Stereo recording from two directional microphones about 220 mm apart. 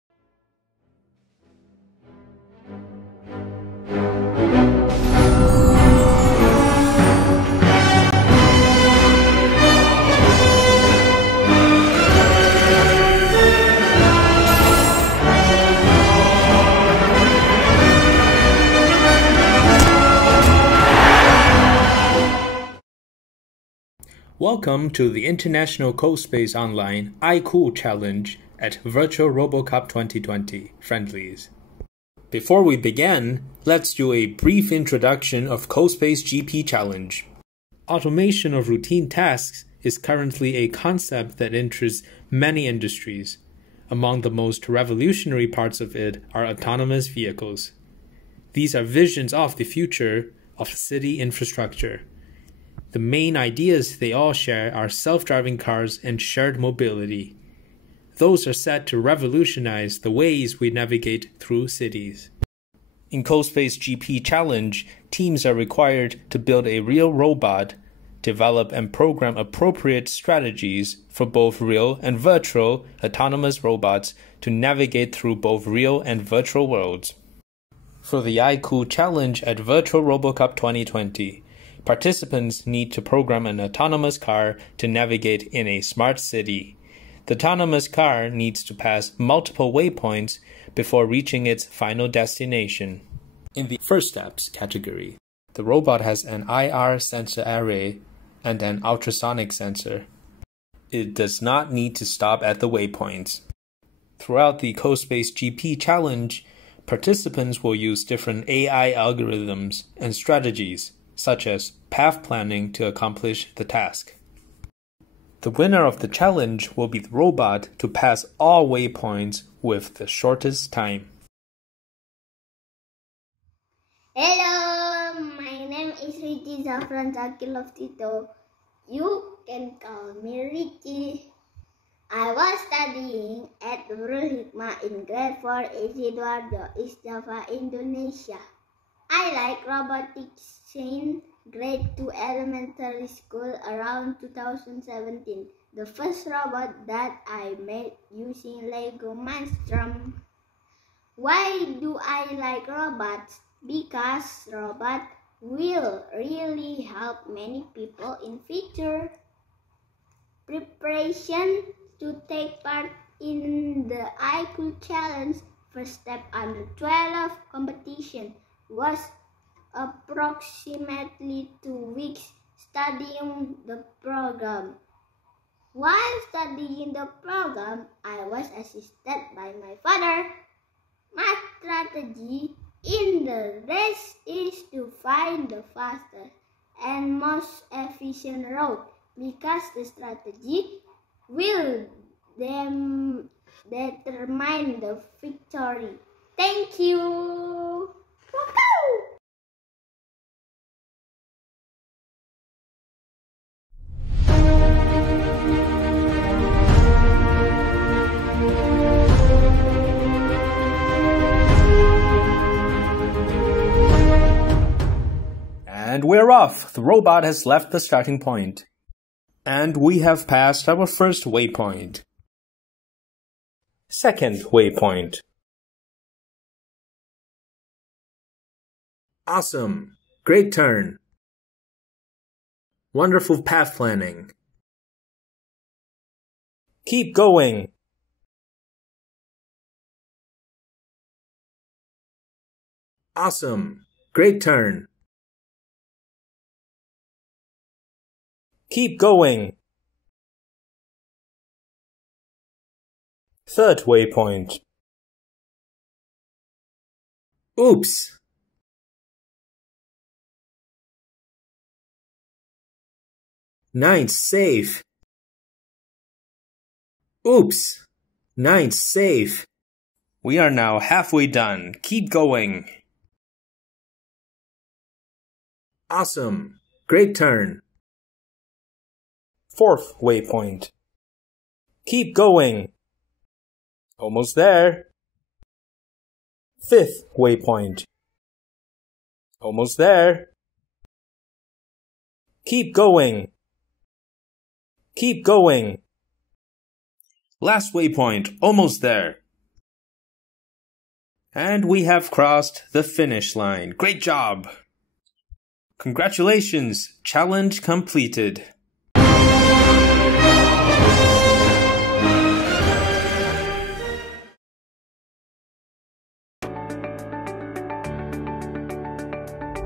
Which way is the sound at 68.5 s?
30° left (ahead or behind).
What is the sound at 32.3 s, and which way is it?
Speech, 20° left (ahead or behind).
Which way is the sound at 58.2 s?
40° left (ahead or behind).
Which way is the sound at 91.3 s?
30° left (ahead or behind).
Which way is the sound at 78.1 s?
20° left (ahead or behind).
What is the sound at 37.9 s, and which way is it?
Speech, 35° left (ahead or behind).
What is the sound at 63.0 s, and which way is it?
Speech, 30° left (ahead or behind).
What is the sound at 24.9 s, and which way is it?
Speech, 50° left (ahead or behind).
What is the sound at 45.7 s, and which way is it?
Speech, 40° left (ahead or behind).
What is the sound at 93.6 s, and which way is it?
Speech, 20° left (ahead or behind).